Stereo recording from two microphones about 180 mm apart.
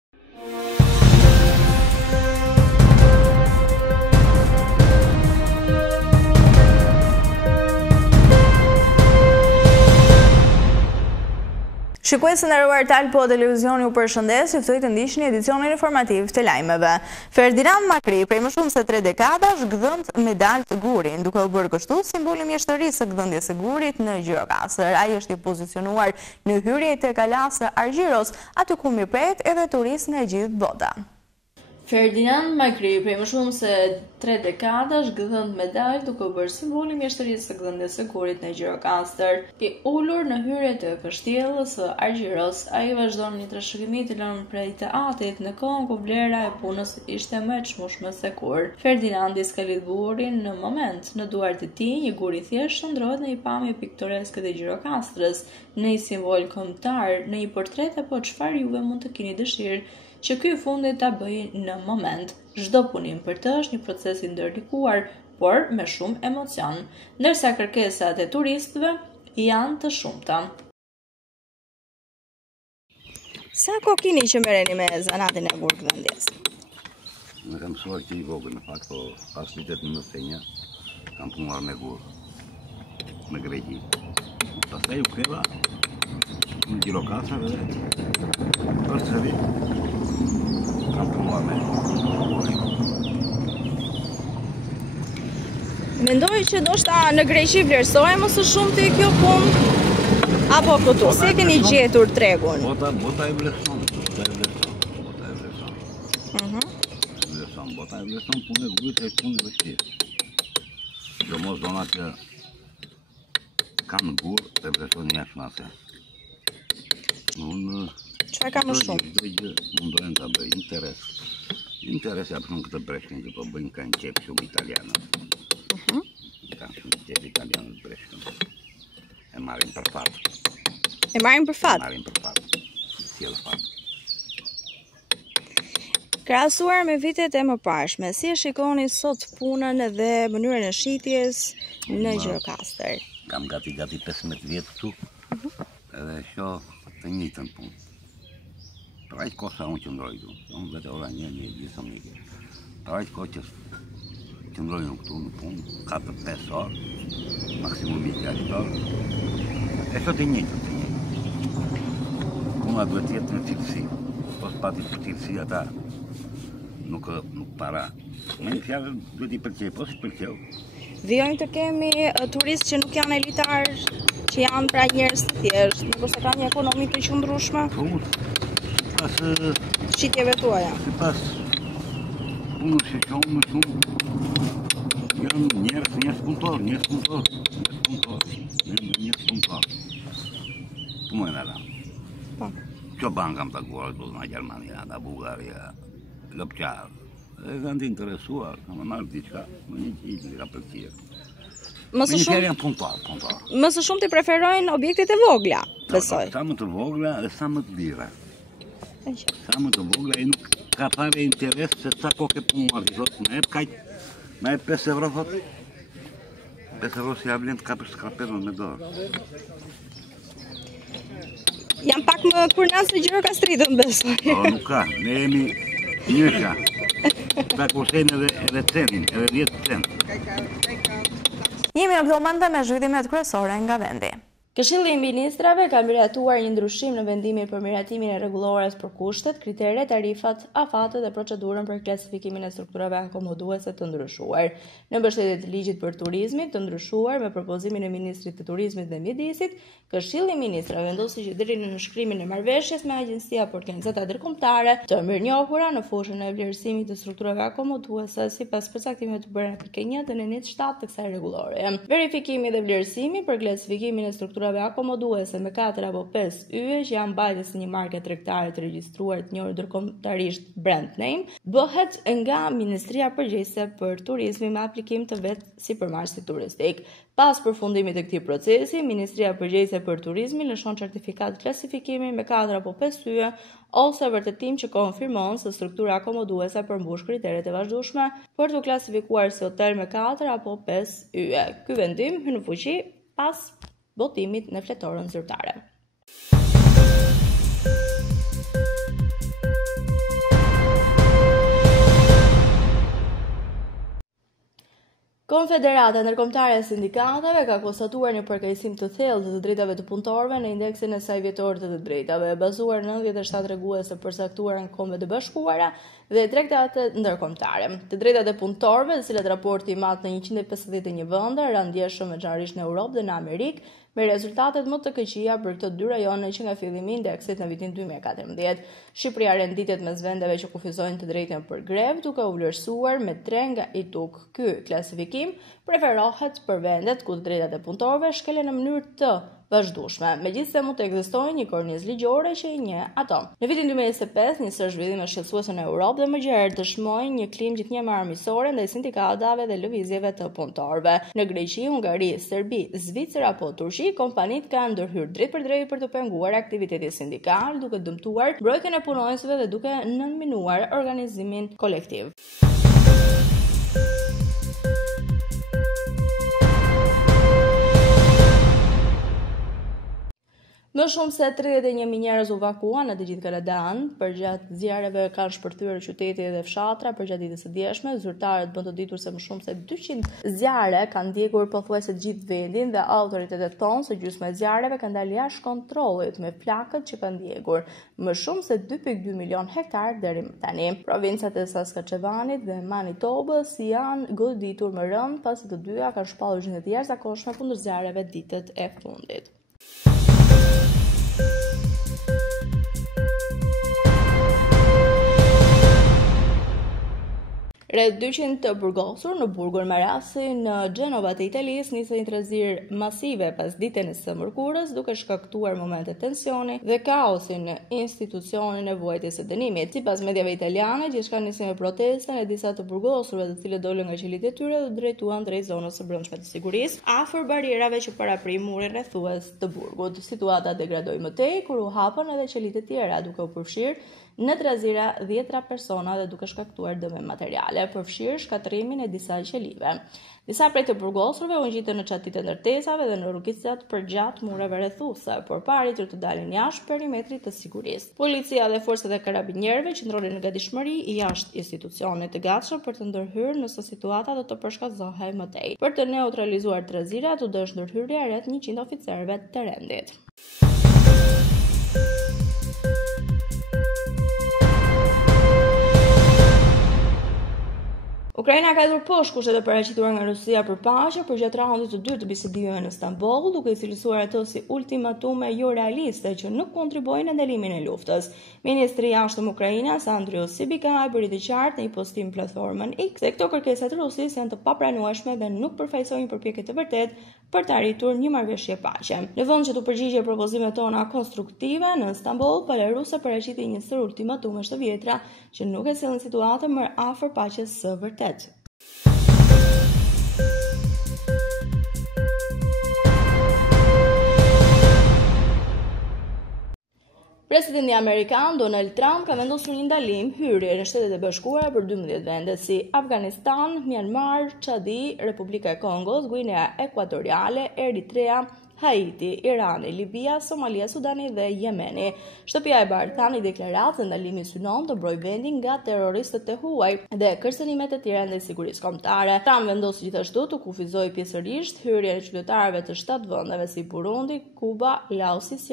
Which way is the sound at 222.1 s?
10° left (ahead or behind).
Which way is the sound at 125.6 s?
5° left (ahead or behind).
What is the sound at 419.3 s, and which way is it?
A woman's voice, 30° left (ahead or behind).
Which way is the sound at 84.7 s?
5° right (ahead or behind).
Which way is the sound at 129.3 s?
15° right (ahead or behind).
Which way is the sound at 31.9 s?
35° left (ahead or behind).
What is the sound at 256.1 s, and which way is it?
Speech, 30° left (ahead or behind).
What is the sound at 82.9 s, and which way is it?
Mechanisms, 5° right (ahead or behind).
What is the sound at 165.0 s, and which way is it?
Speech, 5° right (ahead or behind).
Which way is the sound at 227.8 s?
Centre (ahead or behind).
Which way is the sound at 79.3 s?
25° right (ahead or behind).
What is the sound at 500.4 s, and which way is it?
Music, centre (ahead or behind).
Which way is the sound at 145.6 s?
20° right (ahead or behind).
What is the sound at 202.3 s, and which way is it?
Speech, 15° right (ahead or behind).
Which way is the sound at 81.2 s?
15° right (ahead or behind).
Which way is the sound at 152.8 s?
10° right (ahead or behind).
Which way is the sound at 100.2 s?
Centre (ahead or behind).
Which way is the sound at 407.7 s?
30° left (ahead or behind).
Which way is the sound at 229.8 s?
10° left (ahead or behind).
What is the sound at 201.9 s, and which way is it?
Speech, centre (ahead or behind).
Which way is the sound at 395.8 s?
25° left (ahead or behind).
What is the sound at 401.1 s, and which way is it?
Music, centre (ahead or behind).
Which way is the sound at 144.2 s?
Centre (ahead or behind).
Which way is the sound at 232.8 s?
Centre (ahead or behind).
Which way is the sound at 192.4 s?
Centre (ahead or behind).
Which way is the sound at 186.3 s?
Centre (ahead or behind).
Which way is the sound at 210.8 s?
Centre (ahead or behind).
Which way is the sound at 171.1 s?
10° right (ahead or behind).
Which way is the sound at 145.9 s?
10° right (ahead or behind).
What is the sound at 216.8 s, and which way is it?
A man's voice, 10° right (ahead or behind).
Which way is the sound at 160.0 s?
10° right (ahead or behind).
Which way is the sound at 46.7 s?
35° left (ahead or behind).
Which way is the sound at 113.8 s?
10° right (ahead or behind).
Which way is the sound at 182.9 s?
5° left (ahead or behind).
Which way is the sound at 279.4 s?
30° left (ahead or behind).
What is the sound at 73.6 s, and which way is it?
Speech, 5° right (ahead or behind).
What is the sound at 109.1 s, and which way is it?
Speech, 5° right (ahead or behind).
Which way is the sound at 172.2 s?
Centre (ahead or behind).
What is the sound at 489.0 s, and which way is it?
Speech, 35° left (ahead or behind).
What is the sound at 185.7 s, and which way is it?
Speech, centre (ahead or behind).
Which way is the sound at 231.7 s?
Centre (ahead or behind).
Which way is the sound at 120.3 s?
20° right (ahead or behind).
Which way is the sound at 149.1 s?
15° right (ahead or behind).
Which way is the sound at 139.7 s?
Centre (ahead or behind).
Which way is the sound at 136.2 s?
Centre (ahead or behind).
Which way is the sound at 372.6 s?
25° left (ahead or behind).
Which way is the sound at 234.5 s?
35° left (ahead or behind).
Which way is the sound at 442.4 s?
30° left (ahead or behind).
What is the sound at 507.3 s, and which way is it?
Speech, 30° left (ahead or behind).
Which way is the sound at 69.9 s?
35° left (ahead or behind).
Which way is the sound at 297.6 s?
Centre (ahead or behind).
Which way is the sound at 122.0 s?
10° right (ahead or behind).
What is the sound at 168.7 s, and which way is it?
Speech, 15° right (ahead or behind).